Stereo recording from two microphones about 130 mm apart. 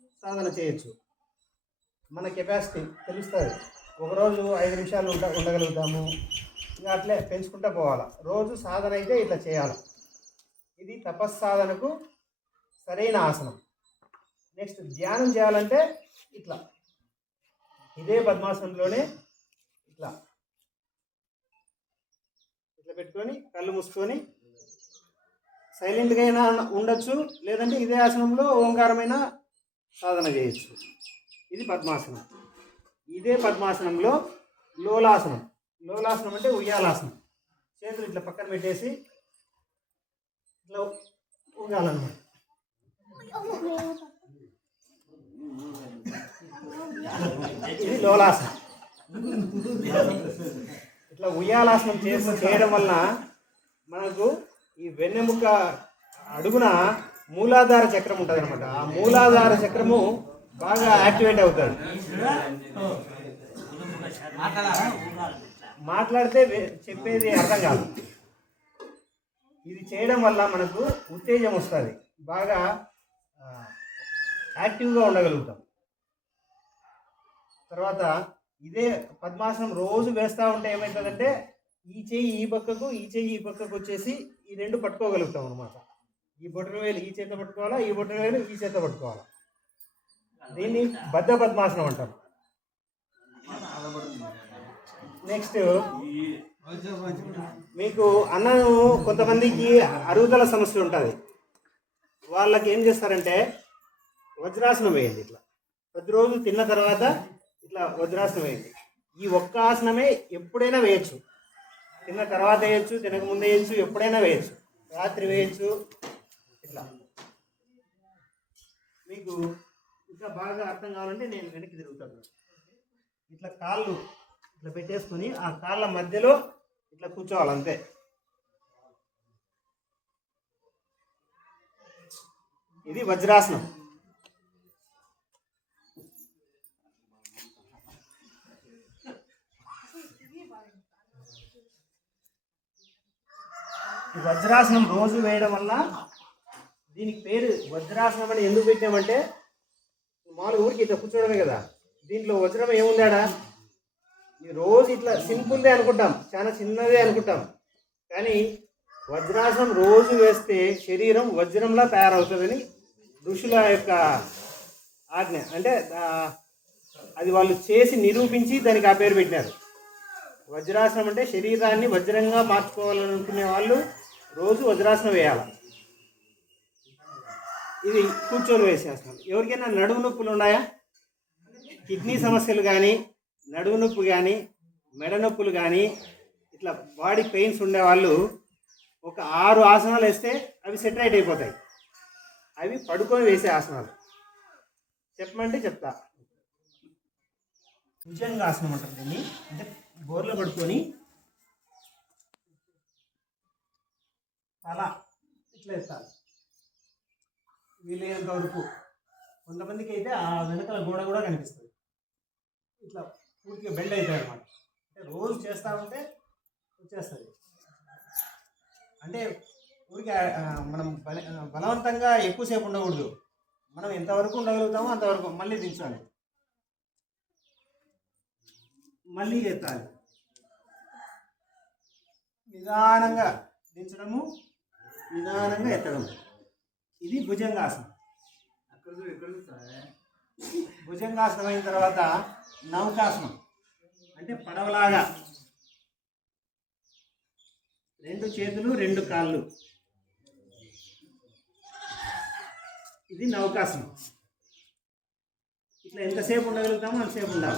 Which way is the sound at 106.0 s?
25° left (ahead or behind).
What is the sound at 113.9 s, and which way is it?
A man's voice, 15° left (ahead or behind).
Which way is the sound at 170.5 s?
5° left (ahead or behind).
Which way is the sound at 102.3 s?
25° left (ahead or behind).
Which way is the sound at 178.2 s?
15° left (ahead or behind).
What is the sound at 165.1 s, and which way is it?
Speech, 10° left (ahead or behind).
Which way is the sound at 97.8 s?
20° left (ahead or behind).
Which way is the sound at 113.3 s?
Centre (ahead or behind).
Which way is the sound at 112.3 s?
10° left (ahead or behind).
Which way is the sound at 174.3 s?
5° left (ahead or behind).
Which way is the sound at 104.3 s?
35° left (ahead or behind).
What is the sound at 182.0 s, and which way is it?
Speech, 15° left (ahead or behind).